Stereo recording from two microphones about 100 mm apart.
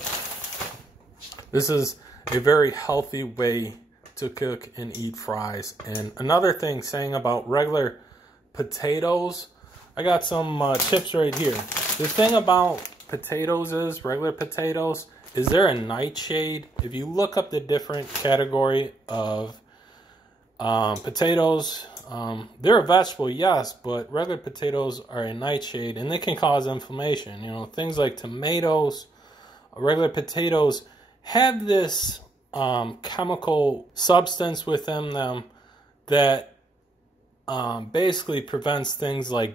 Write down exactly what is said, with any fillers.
This is a very healthy way to cook and eat fries. And another thing saying about regular potatoes, I got some uh, tips right here. The thing about potatoes is, regular potatoes, is there a nightshade? If you look up the different category of um, potatoes, um, they're a vegetable, yes, but regular potatoes are a nightshade and they can cause inflammation. You know, things like tomatoes, regular potatoes have this um, chemical substance within them that um, basically prevents things like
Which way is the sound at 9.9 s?
50° left (ahead or behind).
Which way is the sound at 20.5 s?
45° left (ahead or behind).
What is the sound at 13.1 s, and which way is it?
Speech, 25° left (ahead or behind).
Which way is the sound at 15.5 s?
55° left (ahead or behind).